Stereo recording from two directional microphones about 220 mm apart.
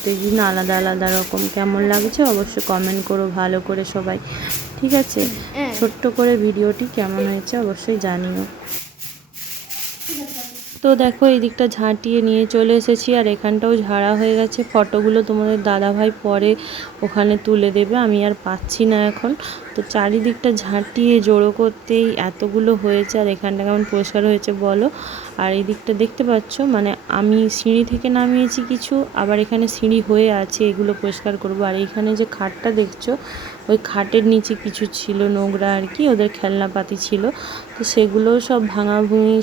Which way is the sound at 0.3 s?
15° right (ahead or behind).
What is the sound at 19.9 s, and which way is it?
Speech, 25° right (ahead or behind).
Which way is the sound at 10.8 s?
35° right (ahead or behind).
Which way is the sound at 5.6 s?
Centre (ahead or behind).